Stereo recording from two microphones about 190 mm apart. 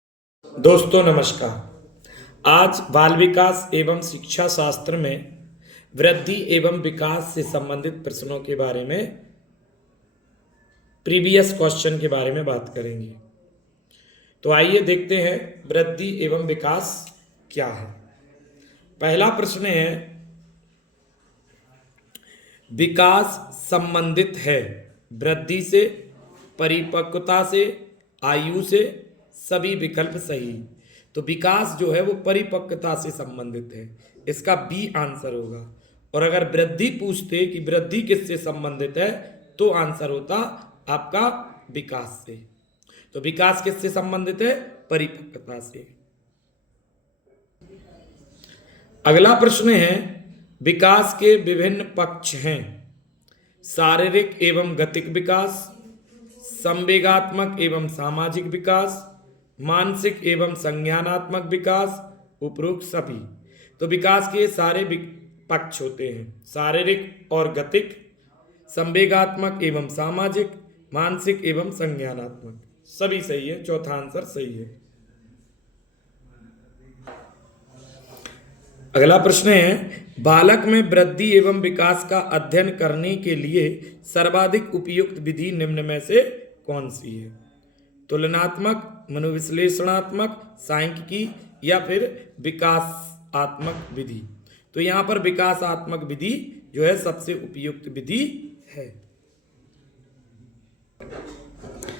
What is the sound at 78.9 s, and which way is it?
Speech, 40° left (ahead or behind).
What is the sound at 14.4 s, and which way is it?
A man's voice, 35° left (ahead or behind).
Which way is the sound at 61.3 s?
40° left (ahead or behind).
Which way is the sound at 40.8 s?
40° left (ahead or behind).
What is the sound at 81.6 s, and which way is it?
A man's voice, 45° left (ahead or behind).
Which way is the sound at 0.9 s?
35° left (ahead or behind).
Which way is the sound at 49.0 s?
40° left (ahead or behind).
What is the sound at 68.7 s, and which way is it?
A man's voice, 45° left (ahead or behind).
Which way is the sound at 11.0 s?
30° left (ahead or behind).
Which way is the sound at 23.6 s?
40° left (ahead or behind).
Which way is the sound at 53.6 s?
40° left (ahead or behind).